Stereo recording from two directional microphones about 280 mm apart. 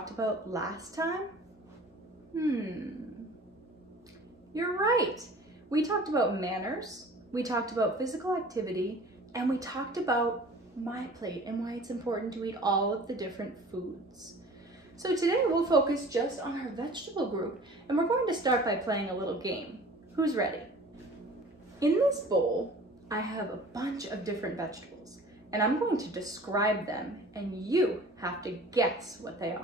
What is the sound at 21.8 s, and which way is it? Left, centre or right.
A woman's voice, centre.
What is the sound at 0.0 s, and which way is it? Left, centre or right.
A woman's voice, centre.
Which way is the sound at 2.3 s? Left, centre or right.
Centre.